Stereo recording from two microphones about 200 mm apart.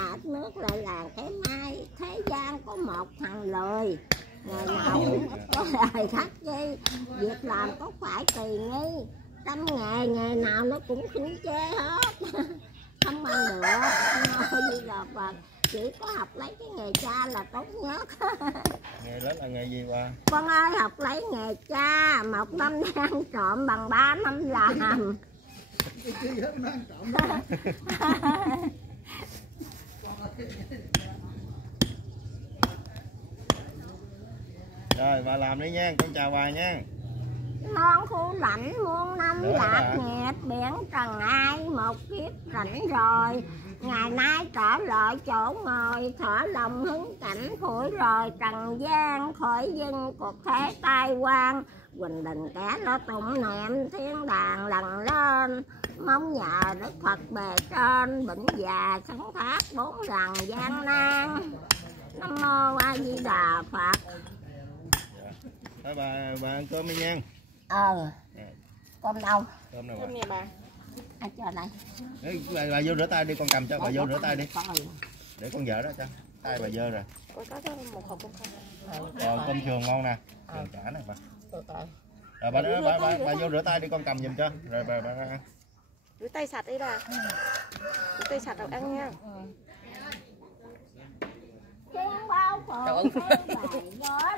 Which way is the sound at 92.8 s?
50° right (ahead or behind).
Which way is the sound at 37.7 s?
10° right (ahead or behind).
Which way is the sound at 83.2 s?
40° right (ahead or behind).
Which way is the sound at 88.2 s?
Centre (ahead or behind).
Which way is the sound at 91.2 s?
55° left (ahead or behind).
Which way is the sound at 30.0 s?
55° left (ahead or behind).